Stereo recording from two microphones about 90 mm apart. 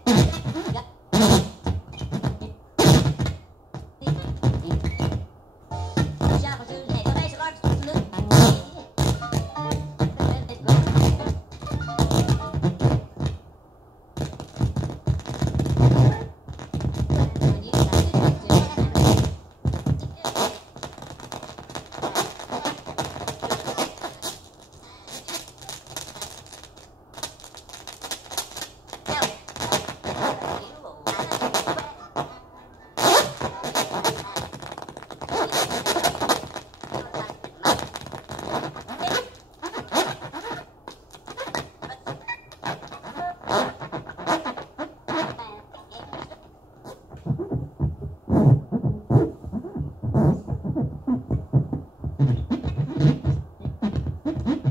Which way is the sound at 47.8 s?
45° left (ahead or behind).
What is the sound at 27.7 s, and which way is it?
Typewriter, 40° left (ahead or behind).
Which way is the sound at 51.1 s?
40° left (ahead or behind).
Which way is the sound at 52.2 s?
40° left (ahead or behind).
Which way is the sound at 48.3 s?
45° left (ahead or behind).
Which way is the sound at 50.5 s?
50° left (ahead or behind).